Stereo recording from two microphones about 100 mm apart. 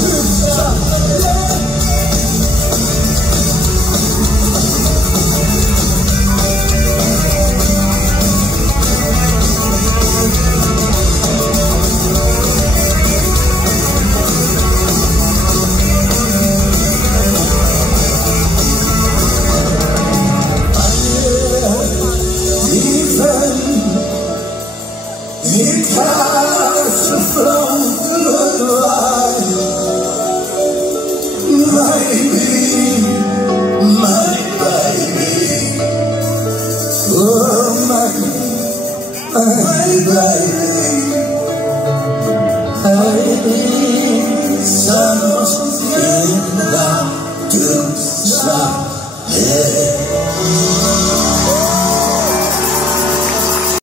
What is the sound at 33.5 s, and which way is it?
Music, 45° right (ahead or behind).